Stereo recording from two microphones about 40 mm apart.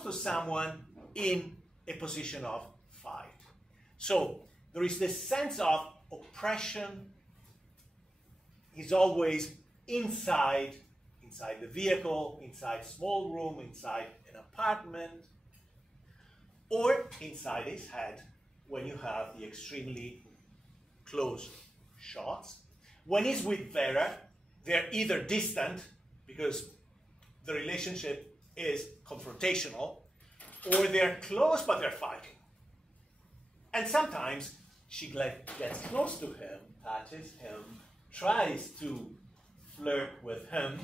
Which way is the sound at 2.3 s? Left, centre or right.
Centre.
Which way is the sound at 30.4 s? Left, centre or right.
Left.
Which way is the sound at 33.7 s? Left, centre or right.
Centre.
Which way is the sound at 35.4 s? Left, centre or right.
Left.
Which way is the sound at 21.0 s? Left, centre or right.
Centre.